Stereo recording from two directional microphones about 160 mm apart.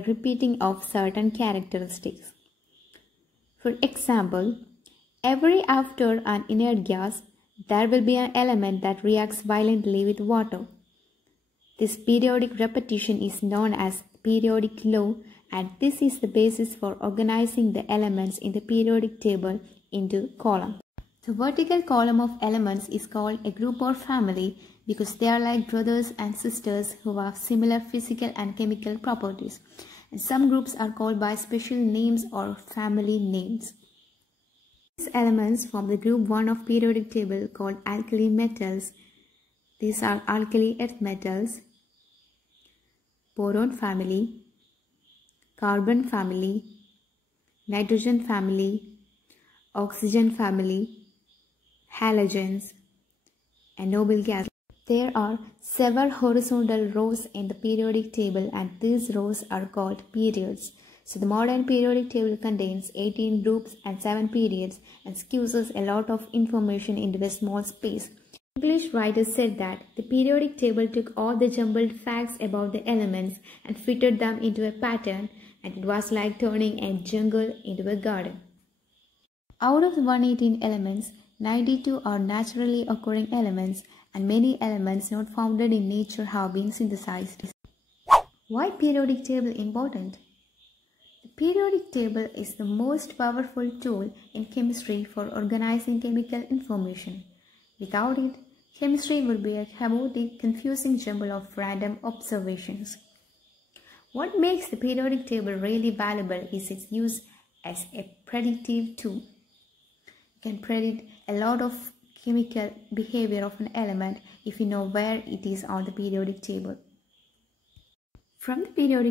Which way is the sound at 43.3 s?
15° left (ahead or behind).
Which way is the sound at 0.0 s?
15° left (ahead or behind).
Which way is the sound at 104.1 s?
15° left (ahead or behind).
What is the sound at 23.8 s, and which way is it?
A woman's voice, 20° left (ahead or behind).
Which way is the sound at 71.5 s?
10° left (ahead or behind).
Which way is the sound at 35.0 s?
15° left (ahead or behind).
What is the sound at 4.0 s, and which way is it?
A woman's voice, 10° left (ahead or behind).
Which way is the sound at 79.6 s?
25° left (ahead or behind).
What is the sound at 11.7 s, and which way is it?
A woman's voice, 15° left (ahead or behind).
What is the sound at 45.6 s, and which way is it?
A woman's voice, 15° left (ahead or behind).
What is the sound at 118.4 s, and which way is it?
Speech, 20° left (ahead or behind).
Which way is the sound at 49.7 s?
10° left (ahead or behind).